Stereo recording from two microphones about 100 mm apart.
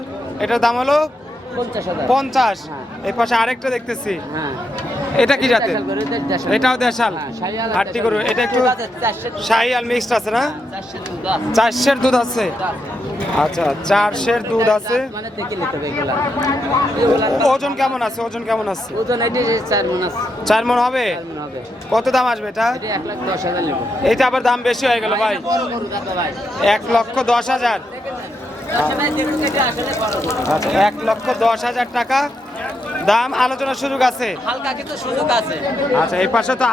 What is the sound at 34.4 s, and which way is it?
Speech, 10° right (ahead or behind).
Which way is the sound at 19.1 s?
35° right (ahead or behind).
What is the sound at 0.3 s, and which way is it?
Speech, 5° left (ahead or behind).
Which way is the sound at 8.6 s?
25° right (ahead or behind).